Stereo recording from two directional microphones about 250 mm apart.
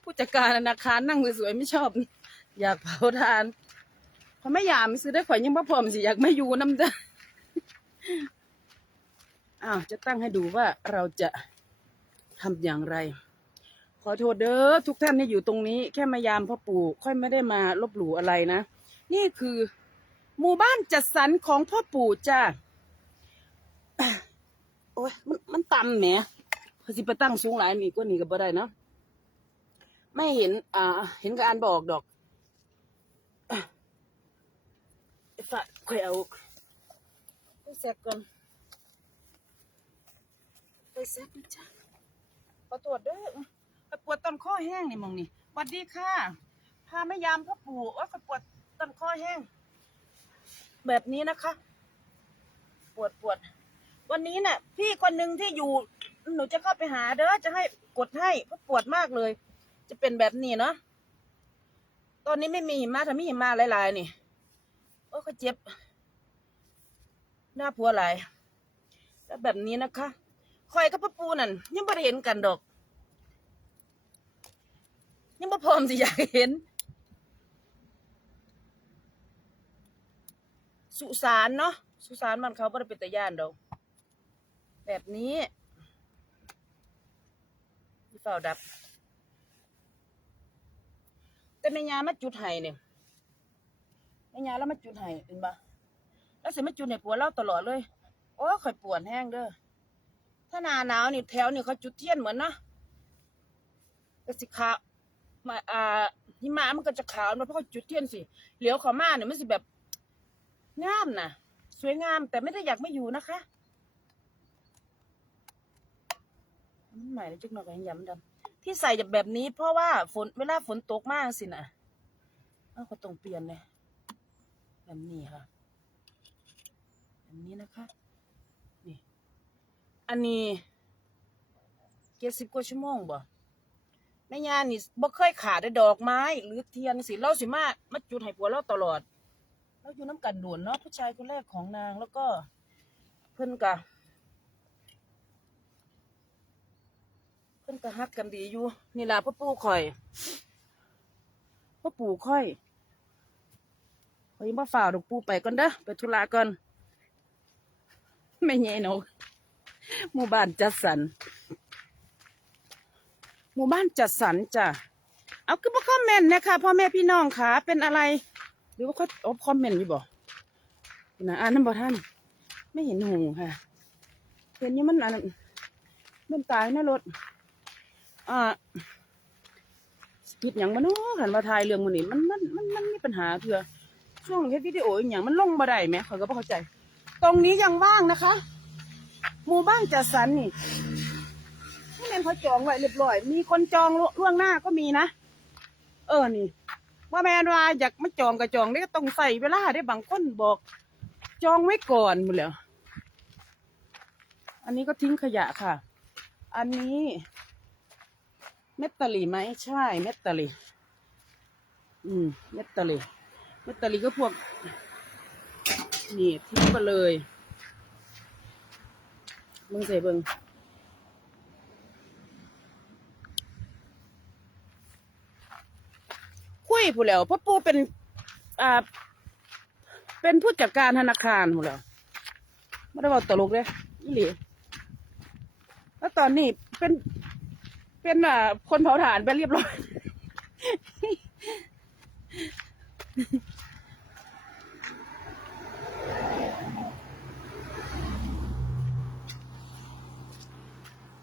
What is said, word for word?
ผู้จัดการธนาคารนั่งสวยๆไม่ชอบอยากเผาทานเขาไม่อยากไม่ซื้อได้ข่อยยังบ่พร้อมสิอยากไม่อยู่น้ำเด้ออ้าวจะตั้งให้ดูว่าเราจะทำอย่างไรขอโทษเด้อทุกท่านที่อยู่ตรงนี้แค่มายามพ่อปู่ค่อยไม่ได้มาลบหลู่อะไรนะนี่คือหมู่บ้านจัดสรรของพ่อปู่จ้าโอ้ยมันมันต่ำแหมพอสิไปตั้งสูงหลายนี่ก็นี่ก็บ่ได้นะไม่เห็นอ่าเห็นการบอกดอกฝากค่อยเอาไปแซกก่อนไปแซกนะจ๊ะขอตรวจเด้อไปปวดต้นข้อแห้งนี่มองนี่สวัสดีค่ะพาแม่ยามพ่อปู่ว่าไปปวดต้นข้อแห้งแบบนี้นะคะปวดปวดวันนี้น่ะพี่คนหนึ่งที่อยู่หนูจะเข้าไปหาเด้อจะให้กดให้เพราะปวดมากเลยจะเป็นแบบนี้เนาะตอนนี้ไม่มีหิมะถ้ามีหิมะหลายๆนี่โอ้ก็เจ็บหน้าผัวหลายแล้วแบบนี้นะคะคอยกับพ่อปู่นั่นยังไม่ได้เห็นกันดอกยังไม่พร้อมสิอยากเห็นสุสานเนาะสุสานมันเขาไม่ได้เป็นตะย่านดอกแบบนี้ที่เฝ้าดับแต่แม่ยามาจุดไห้เนี่ยแม่ยาแล้วมาจุดไห้เห็นปะแล้วเสร็จมาจุดไห้ปวดเล่าตลอดเลยโอ้ข่อยปวดแห้งเด้อถ้าหนาหนาวนี่แถวนี่เขาจุดเทียนเหมือนนะแต่สิขาวมาอ่าหิมะมันก็จะขาวเพราะเขาจุดเทียนสิเหลียวเขามาเนี่ยมันสิแบบงามนะสวยงามแต่ไม่ได้อยากไม่อยู่นะคะมันใหม่เลยจุกหน่อยกันยำดำที่ใส่แบบนี้เพราะว่าฝนเวลาฝนตกมากสินะเอาก็ต้องเปลี่ยนเลยแบบนี้ค่ะแบบนี้นะคะนี่อันนี้เจ็ดสิบกว่าชั่วโมงบ่แม่ยานี่บ่เคยขาดได้ดอกไม้หรือเทียนสิเล่าสิมามาจุดให้ผัวเราตลอดเราอยู่น้ำกันด่วนเนาะผู้ชายคนแรกของนางแล้วก็เพิ่นกะเพิ่นกะฮักกันดีอยู่นี่ล่ะพ่อปู่ข่อยพ่อปู่ข่อยข่อยยังบ่ฝ่าดอกปู่ไปก่อนเด้อไปธุระก่อนไม่แย่เนาะหมู่บ้านจัดสรรหมู่บ้านจัดสรรจ้ะเอาคือมาคอมเมนต์นะคะพ่อแม่พี่น้องค่ะเป็นอะไรหรือว่าเขาอบคอมเมนต์อยู่บ่นะอ่านน้ำบ่ท่านไม่เห็นหูค่ะเห็นยังมันอะไรมันตายนะรถอ่าผิดอย่างมันโอ้ขันมาถ่ายเรื่องมันนี่มันมันมันมันมีปัญหาเพื่อช่วงเฮ็ดวิดีโออย่างมันลงมาได้ไหมเขาก็ไม่เข้าใจตรงนี้ยังว่างนะคะหมู่บ้านจัดสรรนี่ที่แม่เขาจองไว้เรียบร้อยมีคนจองล่วงหน้าก็มีนะเออนี่ว่าแม่ว่าอยากมาจองกับจองได้ก็ต้องใส่เวลาได้บางคนบอกจองไว้ก่อนหมดแล้วอันนี้ก็ทิ้งขยะค่ะอันนี้เม็ดตะลีไหมใช่เม็ดตะลีอืมเม็ดตะลีเม็ดตะลีก็พวกนี่ทิ้งไปเลยมึงเสเบิงคุยผู้แล้วพ่อปู่เป็นอ่าเป็นผู้จัดการธนาคารผู้แล้วไม่ได้บอกตลกเลยนี่หลีแล้วตอนนี้เป็นเป็นอ่าคนเผาถ่านไปเรียบร้อย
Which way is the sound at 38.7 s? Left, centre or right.
Centre.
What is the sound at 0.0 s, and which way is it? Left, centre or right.
A woman's voice, centre.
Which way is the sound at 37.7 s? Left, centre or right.
Centre.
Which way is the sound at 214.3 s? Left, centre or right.
Left.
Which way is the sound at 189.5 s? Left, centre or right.
Centre.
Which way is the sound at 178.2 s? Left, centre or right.
Centre.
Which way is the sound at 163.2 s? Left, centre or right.
Centre.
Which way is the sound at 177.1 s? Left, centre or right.
Centre.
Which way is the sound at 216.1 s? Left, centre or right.
Centre.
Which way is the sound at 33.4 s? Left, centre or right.
Centre.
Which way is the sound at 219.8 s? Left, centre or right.
Centre.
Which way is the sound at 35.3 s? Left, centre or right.
Centre.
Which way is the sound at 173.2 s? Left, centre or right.
Centre.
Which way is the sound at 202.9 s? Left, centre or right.
Centre.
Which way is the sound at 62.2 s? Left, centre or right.
Centre.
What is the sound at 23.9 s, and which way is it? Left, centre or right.
Throat clearing, centre.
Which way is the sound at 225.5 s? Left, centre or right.
Centre.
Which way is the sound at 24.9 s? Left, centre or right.
Centre.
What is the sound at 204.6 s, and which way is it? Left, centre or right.
Speech, centre.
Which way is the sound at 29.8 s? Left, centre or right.
Centre.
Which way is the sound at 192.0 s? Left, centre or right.
Centre.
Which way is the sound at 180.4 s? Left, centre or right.
Centre.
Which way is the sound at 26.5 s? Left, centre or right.
Centre.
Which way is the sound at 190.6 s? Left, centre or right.
Left.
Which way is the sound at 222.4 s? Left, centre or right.
Left.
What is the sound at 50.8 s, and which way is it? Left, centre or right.
Speech, centre.